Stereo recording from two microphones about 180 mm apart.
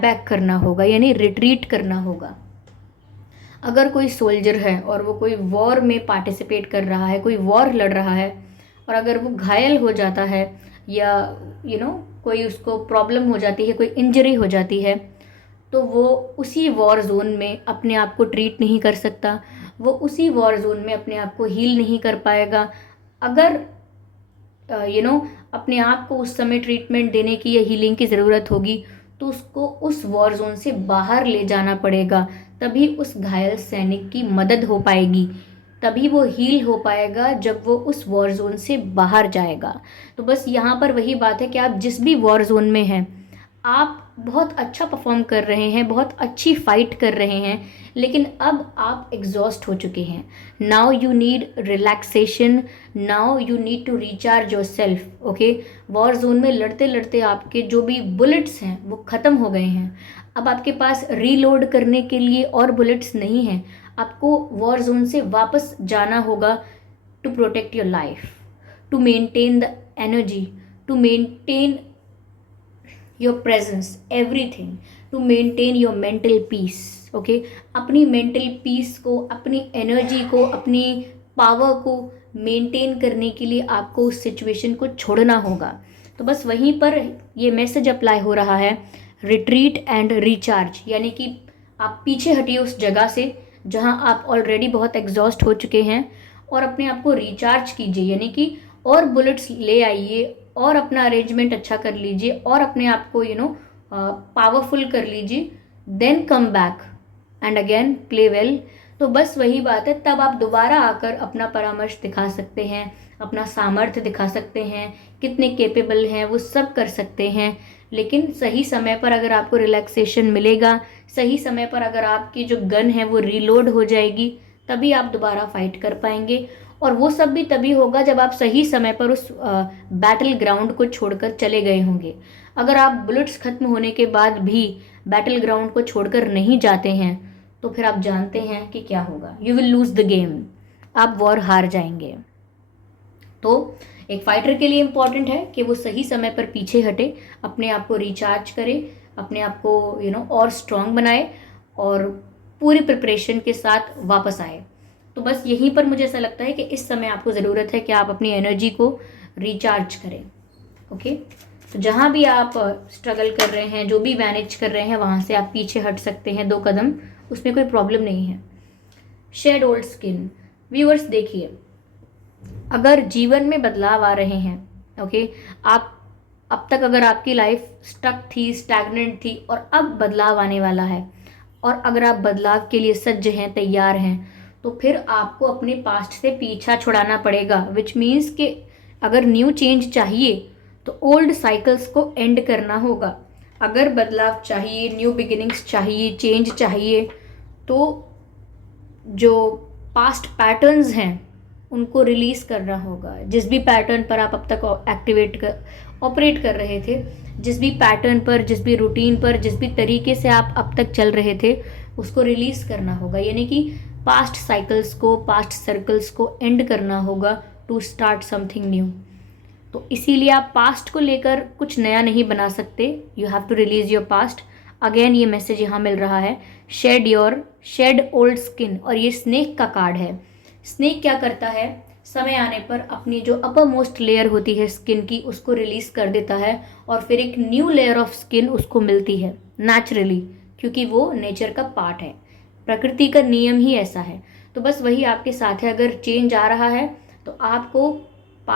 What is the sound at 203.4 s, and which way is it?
A woman's voice, 40° left (ahead or behind).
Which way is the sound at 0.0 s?
50° left (ahead or behind).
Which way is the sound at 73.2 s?
45° left (ahead or behind).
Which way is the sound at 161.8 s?
55° left (ahead or behind).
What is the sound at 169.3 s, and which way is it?
Speech, 55° left (ahead or behind).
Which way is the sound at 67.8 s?
55° left (ahead or behind).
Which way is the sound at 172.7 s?
60° left (ahead or behind).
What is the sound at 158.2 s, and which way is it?
Speech, 50° left (ahead or behind).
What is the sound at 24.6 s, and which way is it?
A woman's voice, 60° left (ahead or behind).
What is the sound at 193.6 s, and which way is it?
A woman's voice, 45° left (ahead or behind).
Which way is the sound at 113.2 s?
55° left (ahead or behind).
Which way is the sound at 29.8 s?
55° left (ahead or behind).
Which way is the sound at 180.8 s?
55° left (ahead or behind).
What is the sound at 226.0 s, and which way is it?
A woman's voice, 55° left (ahead or behind).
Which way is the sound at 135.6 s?
55° left (ahead or behind).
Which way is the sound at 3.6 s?
50° left (ahead or behind).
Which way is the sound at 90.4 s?
50° left (ahead or behind).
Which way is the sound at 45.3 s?
50° left (ahead or behind).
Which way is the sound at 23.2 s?
55° left (ahead or behind).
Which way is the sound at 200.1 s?
45° left (ahead or behind).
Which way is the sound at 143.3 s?
60° left (ahead or behind).